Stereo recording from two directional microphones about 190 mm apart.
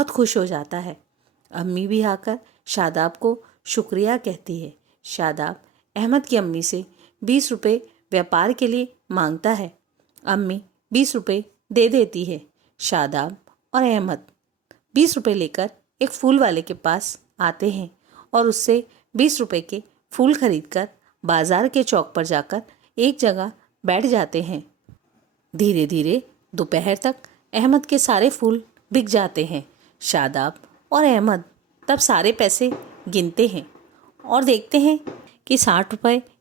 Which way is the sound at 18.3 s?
40° right (ahead or behind).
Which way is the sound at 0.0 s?
35° right (ahead or behind).